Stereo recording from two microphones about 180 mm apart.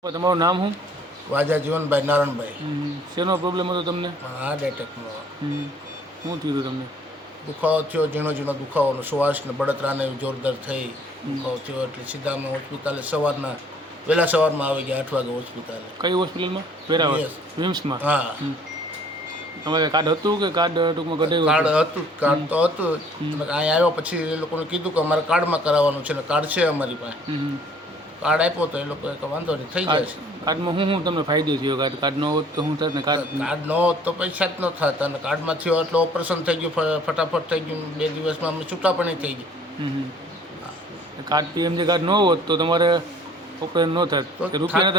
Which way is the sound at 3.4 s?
25° right (ahead or behind).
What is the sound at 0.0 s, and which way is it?
A man's voice, 20° right (ahead or behind).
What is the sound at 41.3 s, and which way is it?
Speech, 20° right (ahead or behind).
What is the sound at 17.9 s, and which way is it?
A man's voice, 10° right (ahead or behind).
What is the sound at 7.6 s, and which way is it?
A man's voice, 10° right (ahead or behind).